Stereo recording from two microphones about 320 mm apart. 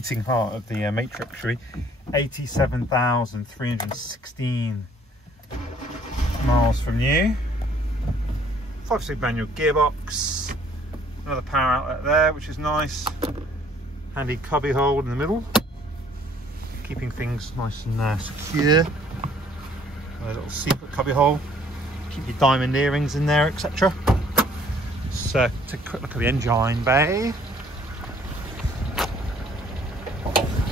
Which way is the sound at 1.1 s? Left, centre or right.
Centre.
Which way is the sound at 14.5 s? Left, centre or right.
Centre.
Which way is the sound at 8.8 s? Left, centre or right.
Centre.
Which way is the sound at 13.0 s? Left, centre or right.
Centre.